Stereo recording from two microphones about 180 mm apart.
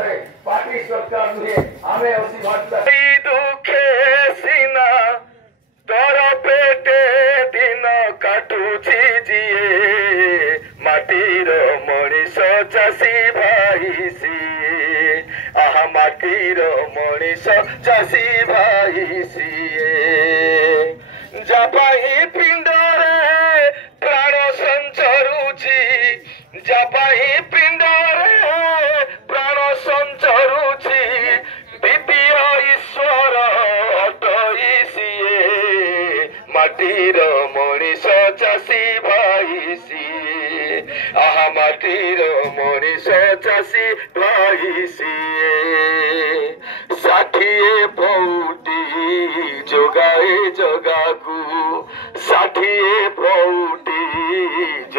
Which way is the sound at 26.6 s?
60° left (ahead or behind).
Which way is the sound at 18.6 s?
90° left.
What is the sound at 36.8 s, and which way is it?
Music, 50° left (ahead or behind).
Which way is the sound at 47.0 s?
80° left.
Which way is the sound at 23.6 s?
75° left (ahead or behind).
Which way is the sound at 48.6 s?
75° left (ahead or behind).